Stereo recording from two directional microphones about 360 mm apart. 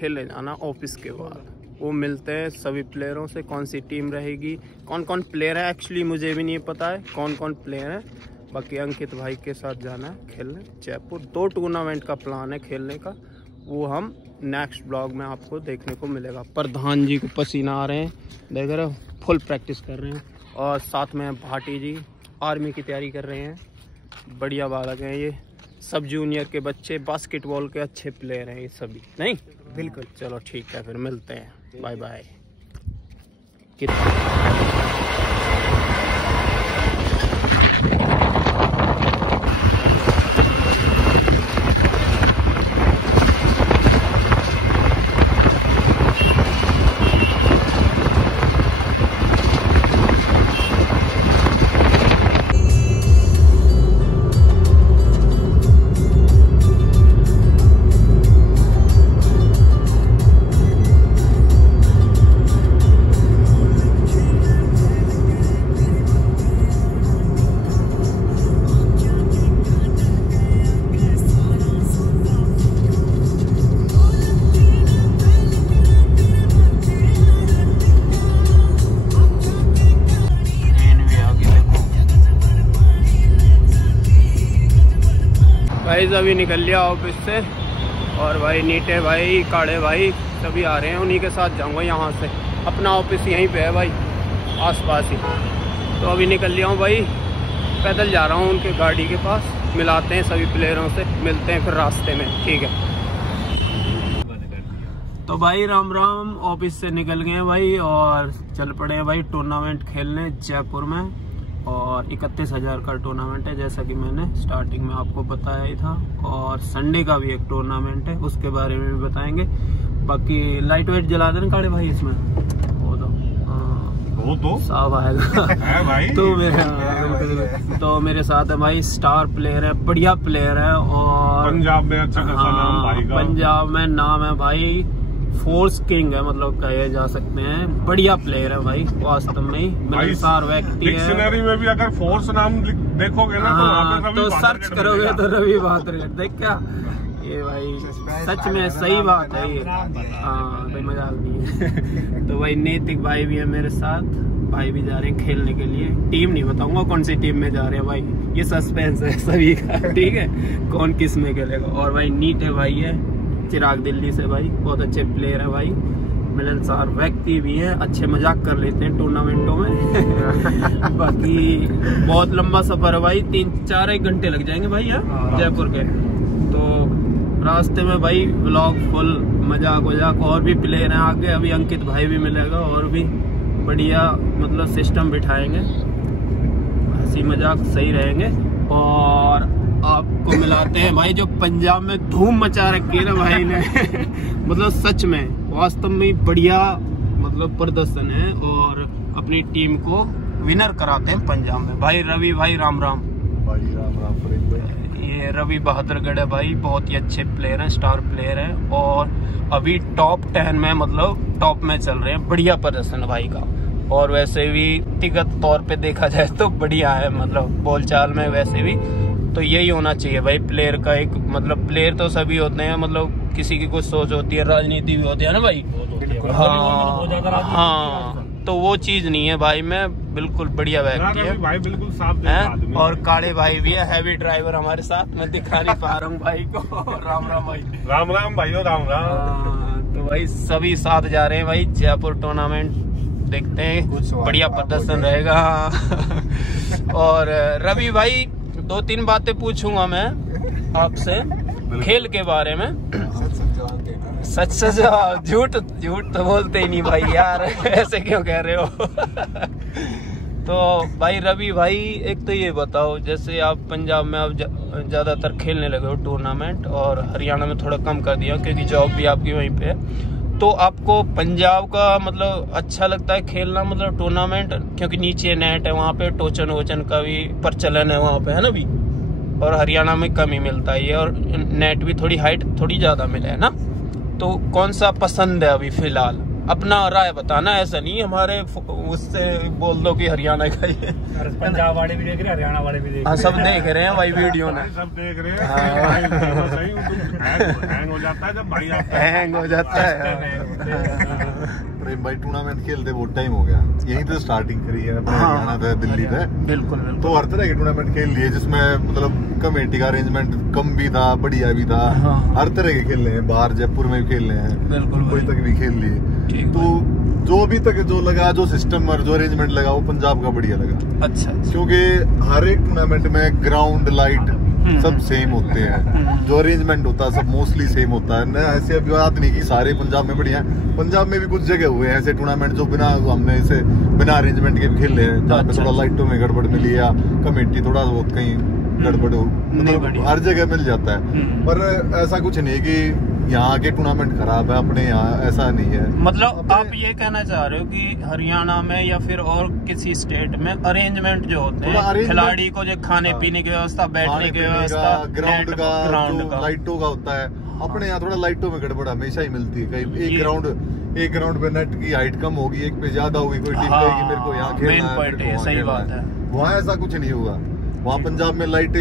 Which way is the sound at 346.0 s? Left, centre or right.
Centre.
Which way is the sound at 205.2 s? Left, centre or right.
Centre.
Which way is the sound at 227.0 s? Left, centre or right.
Right.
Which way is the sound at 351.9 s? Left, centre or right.
Centre.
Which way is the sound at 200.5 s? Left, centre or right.
Centre.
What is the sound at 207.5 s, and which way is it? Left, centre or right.
A man's voice, centre.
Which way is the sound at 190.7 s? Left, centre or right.
Centre.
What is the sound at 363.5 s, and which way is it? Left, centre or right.
Speech, centre.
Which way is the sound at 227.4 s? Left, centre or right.
Centre.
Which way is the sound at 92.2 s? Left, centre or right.
Centre.